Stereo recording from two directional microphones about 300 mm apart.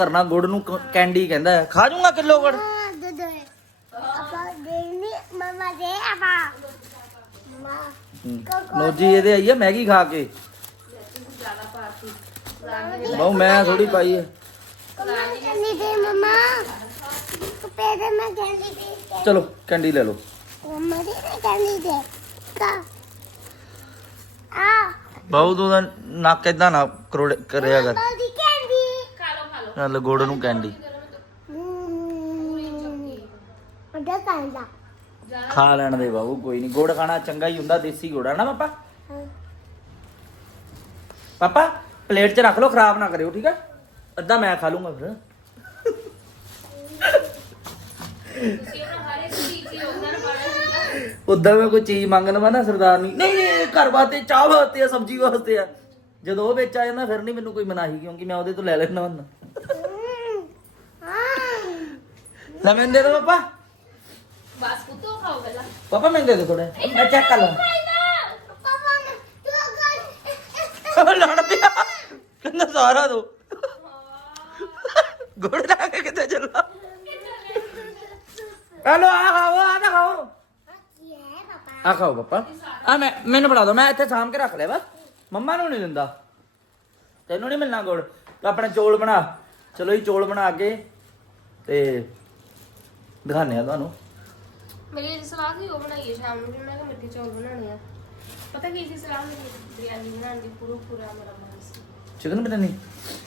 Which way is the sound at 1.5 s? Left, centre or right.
Centre.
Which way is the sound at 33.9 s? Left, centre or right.
Centre.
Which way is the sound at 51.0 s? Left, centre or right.
Centre.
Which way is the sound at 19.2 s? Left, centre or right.
Centre.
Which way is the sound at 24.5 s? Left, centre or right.
Centre.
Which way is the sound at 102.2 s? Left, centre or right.
Centre.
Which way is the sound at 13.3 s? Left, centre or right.
Centre.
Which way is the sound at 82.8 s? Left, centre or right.
Centre.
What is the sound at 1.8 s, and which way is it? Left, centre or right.
Speech, centre.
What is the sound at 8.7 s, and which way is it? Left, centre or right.
Speech, centre.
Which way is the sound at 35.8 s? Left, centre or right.
Centre.